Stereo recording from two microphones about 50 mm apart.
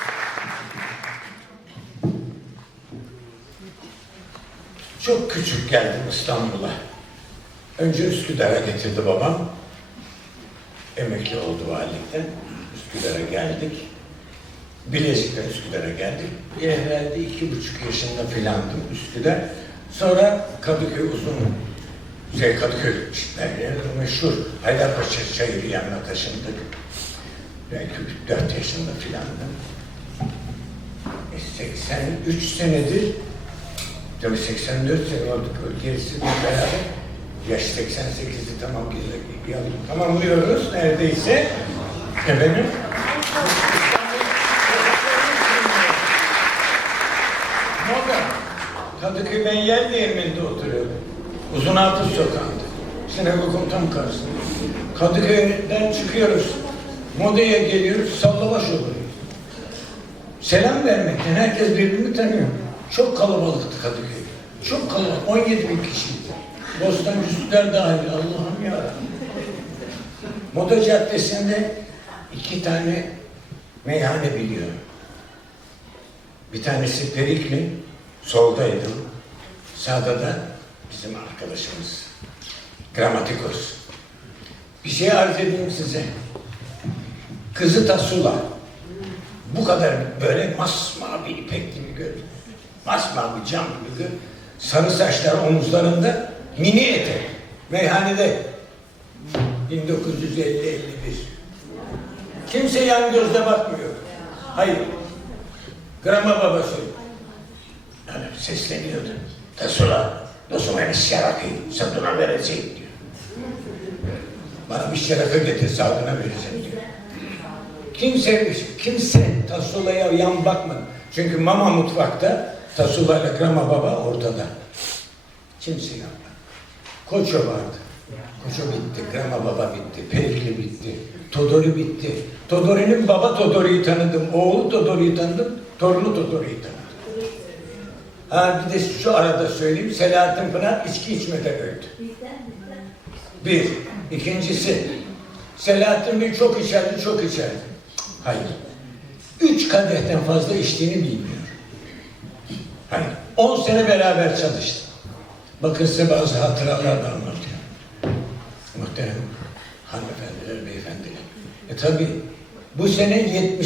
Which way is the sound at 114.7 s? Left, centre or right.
Centre.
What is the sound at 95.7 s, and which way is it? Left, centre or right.
A man's voice, centre.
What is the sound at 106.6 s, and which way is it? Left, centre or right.
A man's voice, centre.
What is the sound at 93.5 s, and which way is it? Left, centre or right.
A man's voice, centre.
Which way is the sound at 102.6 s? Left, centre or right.
Centre.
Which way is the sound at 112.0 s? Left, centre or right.
Centre.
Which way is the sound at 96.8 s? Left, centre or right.
Centre.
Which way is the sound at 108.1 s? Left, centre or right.
Centre.